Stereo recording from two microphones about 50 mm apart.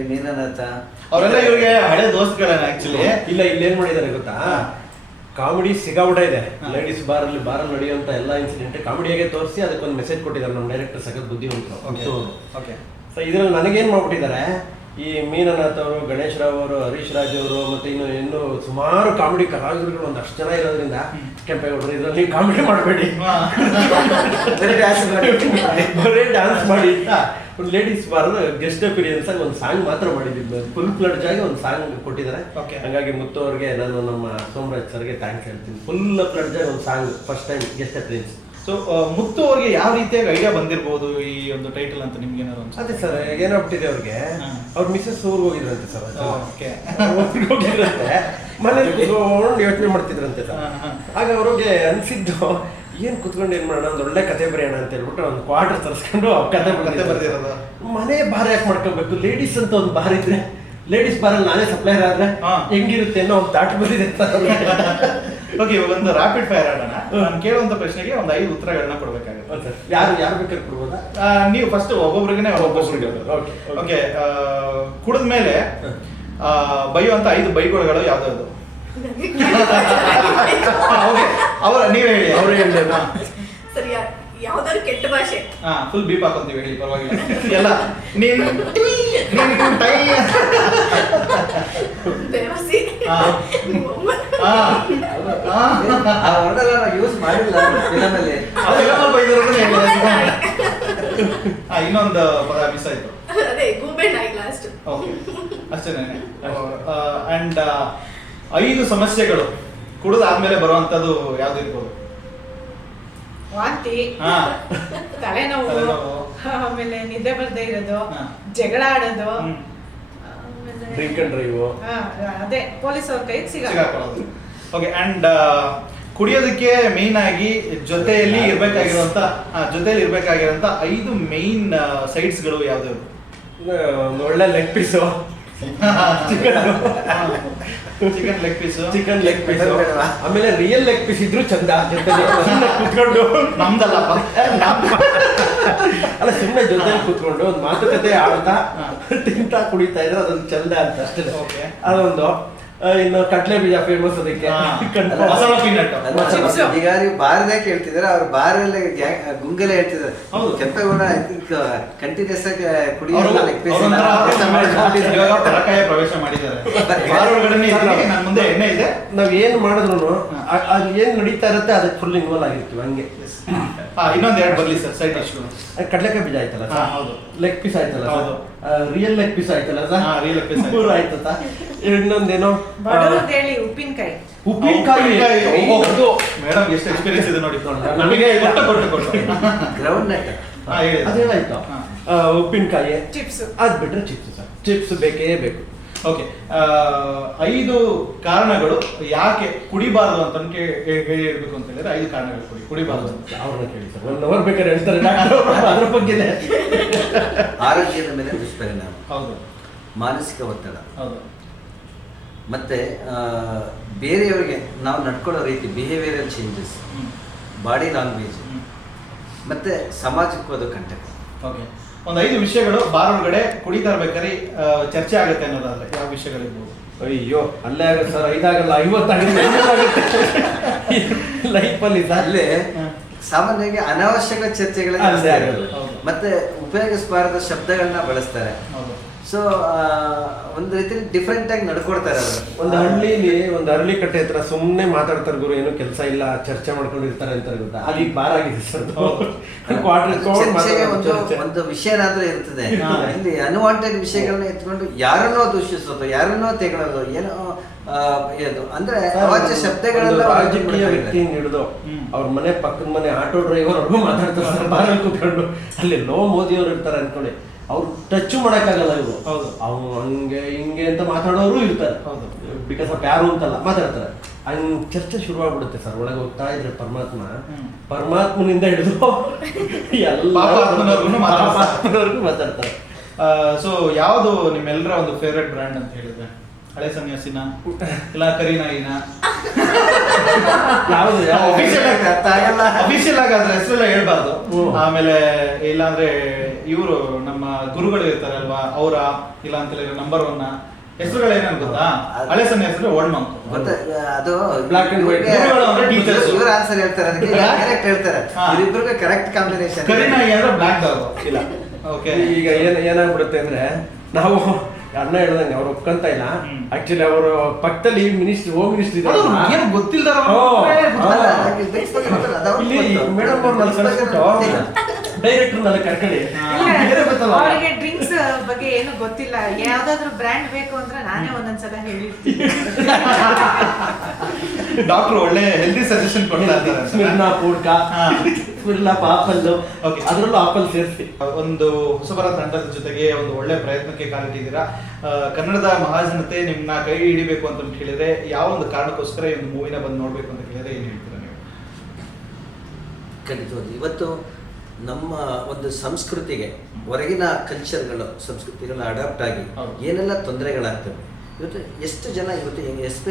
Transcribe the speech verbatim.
ನೀನತ ಅವರೆಲ್ಲ ಇವ್ರಿಗೆ ಹಳೆ ದೋಸ್ತುಗಳನ್ನ ಆಕ್ಚುಲಿ ಇಲ್ಲ ಇಲ್ಲಿ ಏನ್ ಮಾಡಿದ್ದಾರೆ ಗೊತ್ತಾ ಕಾಮಿಡಿ ಸಿಗಾಬಿಡ ಇದೆ ಲೇಡೀಸ್ ಬಾರ್ ಅಲ್ಲಿ ಬಾರ್ ಅಲ್ಲಿ ನಡೆಯುವಂತ ಎಲ್ಲಾ ಇನ್ಸಿಡೆಂಟ್ ಕಾಮಿಡಿಯಾಗೆ ತೋರಿಸಿ ಅದಕ್ಕೊಂದು ಮೆಸೇಜ್ ಕೊಟ್ಟಿದ್ದಾರೆ ನಮ್ಮ ಡೈರೆಕ್ಟರ್ ಸಖತ್ ಬುದ್ಧಿವಂತರು ಓಕೆ ಸೊ ಇದ್ರಲ್ಲಿ ನನಗೇನ್ ಮಾಡ್ಬಿಟ್ಟಿದ್ದಾರೆ ಈ ಮೀನನಾಥ್ ಅವರು ಗಣೇಶ್ ರಾವ್ ಅವರು ಹರೀಶ್ ರಾಜ್ ಅವರು ಮತ್ತೆ ಇನ್ನು ಇನ್ನು ಸುಮಾರು ಕಾಮಿಡಿ ಕಲಾವಿದರುಗಳು ಒಂದಷ್ಟು ಜನ ಇರೋದ್ರಿಂದ ಕೆಂಪೇಗೌಡರು ಇದರಲ್ಲಿ ಕಾಮಿಡಿ ಮಾಡಬೇಡಿ ಬರೀ ಡ್ಯಾನ್ಸ್ ಮಾಡಿ ಅಂತ ಒಂದು ಲೇಡೀಸ್ ಬಾರ್ ಗೆಸ್ಟ್ ಅಪಿರಿಯನ್ಸ್ ಆಗಿ ಒಂದು ಸಾಂಗ್ ಮಾತ್ರ ಮಾಡಿದ್ವಿ ಫುಲ್ ಫ್ಲಡ್ಜ್ ಆಗಿ ಒಂದು ಸಾಂಗ್ ಕೊಟ್ಟಿದ್ದಾರೆ ಹಾಗಾಗಿ ಮುತ್ತು ಅವ್ರಿಗೆ ನಾನು ನಮ್ಮ ಸೋಮರಾಜ್ ಸರ್ಗೆ ಥ್ಯಾಂಕ್ಸ್ ಹೇಳ್ತೀನಿ ಫುಲ್ ಫ್ಲಡ್ಜ್ ಆಗಿ ಒಂದು song first time guest appearance so ಮುತ್ತು ಅವ್ರಿಗೆ ಯಾವ ರೀತಿಯಾಗಿ ಐಡಿಯಾ ಬಂದಿರಬಹುದು ಈ ಒಂದು ಟೈಟಲ್ ಅಂತ ನಿಮ್ಗೆ ಏನಾದ್ರು ಅದೇ ಸರ್ ಏನಾಗ್ಬಿಟ್ಟಿದೆ ಅವ್ರಿಗೆ ಅವ್ರ ಮಿಸ್ಸಸ್ ಊರಿಗೆ ಹೋಗಿದ್ರಂತೆ ಸರ್ ಹೋಗಿದ್ರಂತೆ ಮನೇಲಿ ಕೂತ್ಕೊಂಡು ಯೋಚನೆ ಮಾಡ್ತಿದ್ರಂತೆ ಸರ್ ಆಗ ಅವ್ರಿಗೆ ಅನ್ಸಿದ್ದು ಏನ್ ಕುತ್ಕೊಂಡು ಏನ್ ಮಾಡೋಣ ಒಂದು ಒಳ್ಳೆ ಕತೆ ಬರೆಯೋಣ ಅಂತ ಹೇಳ್ಬಿಟ್ಟು ಒಂದು ಕ್ವಾರ್ಟರ್ ತರಿಸ್ಕೊಂಡು ಕತೆ ಕತೆ ಬರ್ದಿರೋದು ಮನೆ ಬಾರ್ ಯಾಕೆ ಮಾಡ್ಕೋಬೇಕು ಲೇಡೀಸ್ ಅಂತ ಒಂದು ಬಾರ್ ಇದ್ರೆ ಲೇಡೀಸ್ ಬಾರಲ್ಲಿ ನಾನೇ ಸಪ್ಲೈಯರ್ ಆದ್ರೆ ಹೆಂಗಿರುತ್ತೆ ಅನ್ನೋ ಒಂದು ದಾಟ್ ಬಂದಿದೆ ಓಕೆ ಒಂದು ರ್ಯಾಪಿಡ್ ಫೈರ್ ಆಡೋಣ ನಾನು ಕೇಳುವಂತ ಪ್ರಶ್ನೆಗೆ ಒಂದು ಐದು ಉತ್ತರಗಳನ್ನ ಕೊಡ್ಬೇಕಾಗುತ್ತೆ ಯಾರು ಯಾರು ಬೇಕಾದ್ರೆ ಕೊಡ್ಬೋದಾ ನೀವು ಫಸ್ಟ್ ಒಬ್ಬೊಬ್ರಿಗೆ ಒಬ್ಬೊಬ್ರಿಗೆ ಓಕೆ ಕುಡಿದ ಮೇಲೆ ಬೈಯುವಂತ ಐದು ಬೈಗುಳಗಳು ಯಾವ್ದಾದ್ರು ಅವ್ರ ನೀವೇ ಹೇಳಿ ಅವ್ರು ಹೇಳಿ ಸರಿ ಯಾವ್ದಾದ್ರು ಕೆಟ್ಟ ಭಾಷೆ ಹಾ ಫುಲ್ ಬೀಪ್ ಹಾಕೊಂತೀವಿ ಹೇಳಿ ಪರವಾಗಿಲ್ಲ ಎಲ್ಲ ನೀನು ನೀನು ಟೈ ಬೆರಸಿ ಹಾ ಹಾ ಆ ವರ್ಡಲ್ಲ ಯೂಸ್ ಮಾಡಿಲ್ಲ ಫಿಲಮಲ್ಲಿ ಆ ಫಿಲಮಲ್ಲಿ ಬೈದರೋದು ಹೇಳಿಲ್ಲ ಆ ಇನ್ನೊಂದು ಪದ ಮಿಸ್ ಆಯ್ತು ಅದೇ ಗೂಬೆ ನಾಯಿ ಲಾಸ್ಟ್ ಓಕೆ ಅಷ್ಟೇನೆ ಅಂಡ್ ಐದು ಸಮಸ್ಯೆಗಳು ಕುಡಿದಾದ್ಮೇಲೆ ಬರುವಂತದ್ದು ಯಾವ್ದು ಇರ್ಬೋದು ವಾಂತಿ ತಲೆನೋವು ಆಮೇಲೆ ನಿದ್ದೆ ಬರ್ದೇ ಇರೋದು ಜಗಳ ಆಡೋದು ಡ್ರಿಂಕ್ ಅಂಡ್ ಡ್ರೈವ್ ಅದೇ ಪೊಲೀಸ್ ಅವ್ರ ಕೈಗೆ ಸಿಗಾಕೊಳ್ಳೋದು ಓಕೆ ಅಂಡ್ ಕುಡಿಯೋದಕ್ಕೆ ಮೇನ್ ಆಗಿ ಜೊತೆಯಲ್ಲಿ ಇರ್ಬೇಕಾಗಿರುವಂತ ಜೊತೆಯಲ್ಲಿ ಇರ್ಬೇಕಾಗಿರುವಂತ ಐದು ಮೇನ್ ಸೈಡ್ಸ್ ಗಳು ಯಾವ್ದು ಒಳ್ಳೆ leg piece chicken leg piece chicken leg piece ಆಮೇಲೆ ರಿಯಲ್ ಲೆಗ್ ಪೀಸ್ ಇದ್ರು ಚಂದ ಜೊತೆಲಿ ಕೂತ್ಕೊಂಡು ನಮ್ದಲ್ಲಪ್ಪ ಅಲ್ಲ ಸುಮ್ಮನೆ ಜೊತೆಲಿ ಕೂತ್ಕೊಂಡು ಒಂದು ಮಾತುಕತೆ ಆಡ್ತಾ ತಿಂತಾ ಕುಡಿತಾ ಇದ್ರೆ ಅದೊಂದು ಚಂದ ಅಂತ ಅಷ್ಟೇ ಅದೊಂದು ಇನ್ನು ಕಟ್ಲೆ ಬೀಜ ಫೇಮಸ್ ಅದಕ್ಕೆ ಮಸಾಲಾ ಪೀನಟ್ ಈಗ ನೀವು ಬಾರ್ನೇ ಕೇಳ್ತಿದಾರೆ ಅವ್ರು ಬಾರಲ್ಲಿ ಗುಂಗಲೇ ಹೇಳ್ತಿದ್ದಾರೆ ಕೆಂಪೇಗೌಡ ಕಂಟಿನ್ಯೂಸ್ ಆಗಿ ಕುಡಿಯೋದು ಪ್ರವೇಶ ಮಾಡಿದ್ದಾರೆ ಮುಂದೆ ಎಣ್ಣೆ ಇದೆ ನಾವ್ ಏನ್ ಮಾಡಿದ್ರು ಅದು ಏನ್ ನಡೀತಾ ಇರುತ್ತೆ ಅದಕ್ಕೆ ಫುಲ್ ಇನ್ವಾಲ್ವ್ ಆಗಿರ್ತೀವಿ ಹಂಗೆ ಇನ್ನೊಂದ್ ಎರಡು ಬರ್ಲಿ ಸರ್ ಸೈಡ್ ಇಶ್ಯೂ ಕಡ್ಲೆಕಾಯಿ ಬೀಜ ಆಯ್ತಲ್ಲ ಹೌದು ಲೆಗ್ ಪೀಸ್ ಆಯ್ತಲ್ಲ ಹೌದು ರಿಯಲ್ ಲೆಗ್ ಪೀಸ್ ಆಯ್ತಲ್ಲ ಸರ್ ರಿಯಲ್ ಲೆಗ್ ಪೀಸ್ ಮೂರು ಆಯ್ತದ ಇನ್ನೊಂದೇನೋ ಹೇಳಿ ಉಪ್ಪಿನಕಾಯಿ ಉಪ್ಪಿನಕಾಯಿ ಅದು ಮೇಡಮ್ ಎಷ್ಟು ಎಕ್ಸ್ಪೀರಿಯನ್ಸ್ ಇದೆ ನೋಡಿ ನಮಗೆ ಕೊಟ್ಟು ಕೊಟ್ಟು ಕೊಟ್ಟು ಗ್ರೌಂಡ್ ನಟ್ ಅದೇನಾಯ್ತು ಉಪ್ಪಿನಕಾಯಿ ಚಿಪ್ಸ್ ಅದ್ ಬಿಟ್ರೆ ಚಿಪ್ಸ್ ಸರ್ ಚಿಪ್ಸ್ ಬೇಕೇ ಬೇಕು ಓಕೆ, ಐದು ಕಾರಣಗಳು ಯಾಕೆ ಕುಡಿಬಾರದು ಅಂತ ಹೇಳಿರ್ಬೇಕು ಅಂತ ಹೇಳಿದ್ರೆ ಐದು ಕಾರಣಗಳು ಕೊಡಿ ಕುಡಿಬಾರದು ಅಂತ. ಅವ್ರನ್ನ ಕೇಳಿ ಸರ್, ಒಂದು ಅವರ್ ಬೇಕಾದ್ರೆ ಹೇಳ್ತಾರೆ ಅದ್ರ ಬಗ್ಗೆ. ಆರೋಗ್ಯದ ಮೇಲೆ ದುಷ್ಪರಿಣಾಮ, ಹೌದು, ಮಾನಸಿಕ ಒತ್ತಡ, ಹೌದು, ಮತ್ತೆ ಬೇರೆಯವರಿಗೆ ನಾವು ನಡ್ಕೊಳ್ಳೋ ರೀತಿ ಬಿಹೇವಿಯರಲ್ ಚೇಂಜಸ್, ಬಾಡಿ ಲ್ಯಾಂಗ್ವೇಜ್, ಮತ್ತೆ ಸಮಾಜಕ್ಕೂ ಅದು ಕಂಟೆಕ್ಟ್. ಓಕೆ, ಒಂದು ಐದು ವಿಷಯಗಳು ಬಾರ್ ಒಳಗಡೆ ಕುಡಿತಾ ಇರ್ಬೇಕಾದ್ರೆ ಚರ್ಚೆ ಆಗುತ್ತೆ ಅನ್ನೋದಾದ್ರೆ ಯಾವ ವಿಷಯಗಳಿರ್ಬೋದು? ಅಯ್ಯೋ ಅಲ್ಲೇ ಆಗುತ್ತೆ ಸರ್, ಐದಾಗಲ್ಲ ಐವತ್ತಾಗುತ್ತೆ ಲೈಫಲ್ಲಿ. ಅಲ್ಲೇ ಸಾಮಾನ್ಯವಾಗಿ ಅನಾವಶ್ಯಕ ಚರ್ಚೆಗಳೇ ಮತ್ತೆ ಉಪಯೋಗಿಸಬಾರದ ಶಬ್ದಗಳನ್ನ ಬಳಸ್ತಾರೆ. ಸೊ ಒಂದು ರೀತಿಯಲ್ಲಿ ಡಿಫ್ರೆಂಟ್ ಆಗಿ ನಡ್ಕೊಡ್ತಾರೆ ಅವರು. ಒಂದು ಹಳ್ಳಿಲಿ ಒಂದು ಅರಳಿ ಕಟ್ಟೆ ಹತ್ರ ಸುಮ್ಮನೆ ಮಾತಾಡ್ತಾರೆ ಗುರು, ಏನೋ ಕೆಲಸ ಇಲ್ಲ ಚರ್ಚೆ ಮಾಡ್ಕೊಂಡಿರ್ತಾರೆ ಅಂತಾರೆ ಗೊತ್ತಾ, ಅಲ್ಲಿ ಬಾರ್ ಆಗಿದೆ ಸರ್. ಒಂದು ವಿಷಯನಾದ್ರೂ ಇರ್ತದೆ, ಇಲ್ಲಿ ಅನ್ವಾಂಟೆಡ್ ವಿಷಯಗಳನ್ನ ಎತ್ಕೊಂಡು ಯಾರನ್ನೋ ದೂಷಿಸೋದು, ಯಾರನ್ನೋ ತೆಗೊಳ್ಳೋದು, ಏನೋ ಇದು ಅಂದ್ರೆ ಅವಾಚ್ಯ ಶಬ್ದಗಳೆಲ್ಲ. ರಾಜಕೀಯ ವ್ಯಕ್ತಿಯಿಂದ ಹಿಡಿದು ಅವ್ರ ಮನೆ ಪಕ್ಕದ ಮನೆ ಆಟೋ ಡ್ರೈವರ್ ಅವ್ರಿಗೂ ಮಾತಾಡ್ತಾರೆ ಬಾರಲ್ಲಿ ಕೂತ್ಕೊಂಡು. ಅಲ್ಲಿ ಲೋ ಮೋದಿ ಅವ್ರು ಇರ್ತಾರೆ ಅನ್ಕೊಳ್ಳಿ, ಅವ್ರು ಟಚ್ ಮಾಡಕ್ಕಾಗಲ್ಲ ಇವರು, ಹೌದು, ಅವ್ನು ಹಂಗೆ ಹಿಂಗೆ ಅಂತ ಮಾತಾಡೋರು ಇರ್ತಾರೆ, ಹೌದು, ಬಿಕಾಸ್ ಆಫ್ ಯಾರು ಅಂತಲ್ಲ ಮಾತಾಡ್ತಾರೆ. ಹಂಗ್ ಚರ್ಚೆ ಶುರುವಾಗ್ಬಿಡುತ್ತೆ ಸರ್. ಒಳಗೆ ಹೋಗ್ತಾ ಇದ್ರೆ ಪರಮಾತ್ಮ ಪರಮಾತ್ಮನಿಂದ ಹಿಡಿದು ಎಲ್ಲ ಮಾತಾಡ್ತಾರೆ. ಸೊ ಯಾವುದು ನಿಮ್ಮೆಲ್ಲರ ಒಂದು ಫೇವ್ರೆಟ್ ಬ್ರ್ಯಾಂಡ್ ಅಂತ ಹೇಳಿದ್ರೆ? ಹಳೆ ಸನ್ಯಾಸಿನ ಇಲ್ಲ ಕರಿನಾಯಿನ? ಯಾವುದು ಅಫಿಷಿಯಲ್ ಆಗಿ ಅದ್ರ ಹೆಸರೆಲ್ಲ ಹೇಳ್ಬಾರ್ದು. ಆಮೇಲೆ ಇಲ್ಲಾಂದ್ರೆ ಇವರು ನಮ್ಮ ಗುರುಗಳು ಇರ್ತಾರಲ್ವಾ ಅವರ, ಇಲ್ಲ ಅಂತ ಹೇಳಿದ್ರೆ ನಂಬರ್ ಒನ್ ಹೆಸರುಗಳು ಏನೇನು ಗೊತ್ತಾ? ಹಳೆ ಸನ್ಯಾಸಿ ಓಲ್ಡ್ ಮಂಕ್ ಗೊತ್ತಾ, ಅದು ಬ್ಲಾಕ್ ಅಂಡ್ ವೈಟ್. ಇವ್ರ ಆನ್ಸರ್ ಹೇಳ್ತಾರೆ, ಅದಕ್ಕೆ ಕರೆಕ್ಟ್ ಹೇಳ್ತಾರೆ. ಇಬ್ಬರಿಗೆ ಕರೆಕ್ಟ್ ಕಾಂಬಿನೇಷನ್. ಕರಿನಾಯಿ ಅಂದ್ರೆ ಬ್ಲಾಕ್ ಡಾಗ್ ಇಲ್ಲ. ಓಕೆ, ಈಗ ಏನ್ ಏನಾಗ್ಬಿಡುತ್ತೆ ಅಂದ್ರೆ ನಾವು ಅನ್ನ ಹೇಳ್ದಂಗೆ ಅವ್ರು ಒಪ್ಕೊಂತ ಇಲ್ಲ. ಆಕ್ಚುಲಿ ಅವರು ಪಕ್ಕದಲ್ಲಿ ಮಿನಿಸ್ಟರ್ ಹೋಮ್ ಮಿನಿಸ್ಟರ್ ಇದ್ದಾರೆ, ಗೊತ್ತಿಲ್ಲ ಮೇಡಮ್ ಡೈರೆಕ್ಟರ್ ನನ್ನ ಕರ್ಕಳಿ ಅವರಿಗೆ ಡ್ರಿಂಕ್ಸ್ ಬಗ್ಗೆ ಏನು ಗೊತ್ತಿಲ್ಲ. ಯಾವ್ದಾದ್ರು ಬ್ರ್ಯಾಂಡ್ ಬೇಕು ಅಂದ್ರೆ ನಾನೇ ಒಂದೊಂದ್ಸಲ ಹೇಳಿರ್ತೀನಿ. ಡಾಕ್ಟರ್ ಒಳ್ಳೆ ಹೆಲ್ದಿ ಸಜೆಷನ್ ಕೊಡ್ತಾ ಇದ್ದಾರೆ. ಸ್ಮಿರ್ನಾ ಪೂಡ್ಕಾ, ಸ್ಮಿರ್ನಾ ಆಪಲ್, ಅದರಲ್ಲೂ ಆಪಲ್ ಸೇರಿಸಿ. ಒಂದು ಹೊಸಬರ ತಂಡದ ಜೊತೆಗೆ ಒಂದು ಒಳ್ಳೆ ಪ್ರಯತ್ನಕ್ಕೆ ಕಾಲಿಟ್ಟಿದ್ದೀರಾ. ಕನ್ನಡದ ಮಹಾಜನತೆ ನಿಮ್ಮನ್ನ ಕೈ ಹಿಡಿಬೇಕು ಅಂತ ಹೇಳಿದ್ರೆ ಯಾವ ಒಂದು ಕಾರಣಕ್ಕೋಸ್ಕರ ಈ ಒಂದು ಮೂವಿನ ಬಂದು ನೋಡ್ಬೇಕು ಅಂತ ಹೇಳಿದ್ರೆ ಏನ್ ಹೇಳ್ತೀರಾ ನೀವು? ಖಂಡಿತವಾಗಿ ಇವತ್ತು ನಮ್ಮ ಒಂದು ಸಂಸ್ಕೃತಿಗೆ ಹೊರಗಿನ ಕಲ್ಚರ್ಗಳು ಸಂಸ್ಕೃತಿಗಳು ಅಡಾಪ್ಟ್ ಆಗಿ ಏನೆಲ್ಲ ತೊಂದರೆಗಳಾಗ್ತವೆ ಇವತ್ತು ಎಷ್ಟು ಜನ ಇವತ್ತು ಎಸ್ಪೆಷಲಿ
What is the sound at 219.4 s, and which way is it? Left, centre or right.
A man's voice, centre.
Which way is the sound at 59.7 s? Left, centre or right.
Right.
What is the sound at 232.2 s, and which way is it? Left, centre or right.
Speech, centre.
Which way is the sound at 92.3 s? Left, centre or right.
Centre.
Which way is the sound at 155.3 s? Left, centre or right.
Right.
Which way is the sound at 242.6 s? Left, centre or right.
Right.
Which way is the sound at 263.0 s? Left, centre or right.
Right.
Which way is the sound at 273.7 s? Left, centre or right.
Right.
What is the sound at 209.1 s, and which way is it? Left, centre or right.
A man's voice, right.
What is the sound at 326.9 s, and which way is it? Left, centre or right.
A man's voice, right.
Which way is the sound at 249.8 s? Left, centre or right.
Right.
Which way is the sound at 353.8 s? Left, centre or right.
Centre.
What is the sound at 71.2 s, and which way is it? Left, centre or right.
A man's voice, right.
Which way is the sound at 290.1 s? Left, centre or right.
Right.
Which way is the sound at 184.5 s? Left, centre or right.
Right.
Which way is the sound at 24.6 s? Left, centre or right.
Centre.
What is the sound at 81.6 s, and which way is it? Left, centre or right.
A man's voice, right.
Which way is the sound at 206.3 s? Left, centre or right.
Centre.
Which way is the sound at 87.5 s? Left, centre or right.
Right.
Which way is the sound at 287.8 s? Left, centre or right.
Right.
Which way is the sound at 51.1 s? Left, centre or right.
Right.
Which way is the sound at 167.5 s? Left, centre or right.
Right.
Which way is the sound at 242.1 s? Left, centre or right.
Centre.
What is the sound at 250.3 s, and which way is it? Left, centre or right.
A man's voice, centre.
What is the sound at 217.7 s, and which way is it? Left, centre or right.
A man's voice, centre.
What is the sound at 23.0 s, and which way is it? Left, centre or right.
Speech, right.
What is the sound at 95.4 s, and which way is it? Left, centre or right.
Speech, right.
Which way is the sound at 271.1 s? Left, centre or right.
Right.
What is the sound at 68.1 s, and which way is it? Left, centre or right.
A man's voice, right.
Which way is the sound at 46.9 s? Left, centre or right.
Right.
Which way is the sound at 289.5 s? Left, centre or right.
Right.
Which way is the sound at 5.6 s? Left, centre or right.
Right.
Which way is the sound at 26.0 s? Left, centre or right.
Right.